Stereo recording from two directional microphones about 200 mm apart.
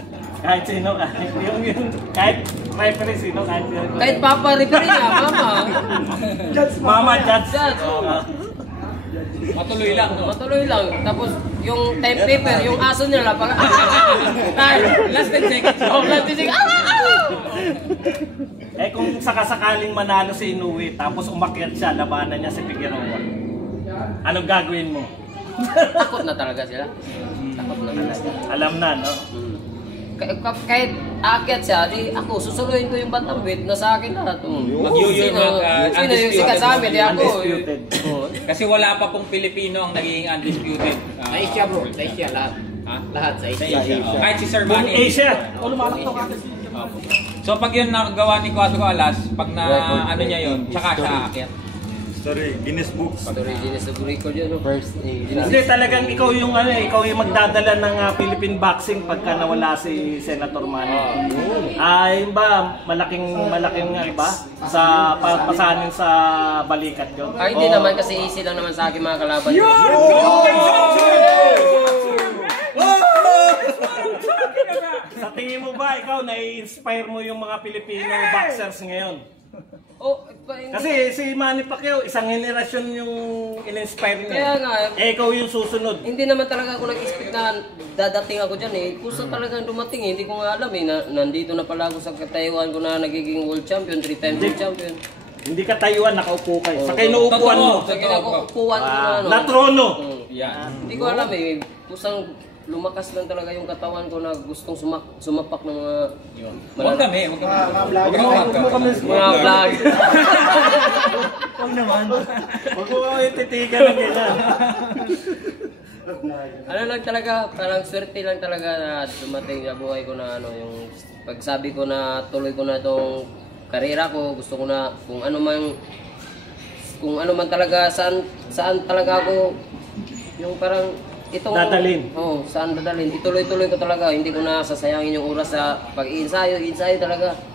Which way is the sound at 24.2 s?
10° right (ahead or behind).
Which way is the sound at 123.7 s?
Centre (ahead or behind).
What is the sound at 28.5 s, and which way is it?
A man's voice, 15° right (ahead or behind).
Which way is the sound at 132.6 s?
5° right (ahead or behind).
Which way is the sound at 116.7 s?
5° right (ahead or behind).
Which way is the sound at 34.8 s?
55° left (ahead or behind).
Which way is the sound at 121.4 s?
Centre (ahead or behind).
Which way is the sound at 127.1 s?
Centre (ahead or behind).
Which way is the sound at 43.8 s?
55° left (ahead or behind).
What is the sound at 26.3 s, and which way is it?
Speech, centre (ahead or behind).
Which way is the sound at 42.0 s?
45° right (ahead or behind).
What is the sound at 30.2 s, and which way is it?
Speech, centre (ahead or behind).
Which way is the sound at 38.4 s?
55° left (ahead or behind).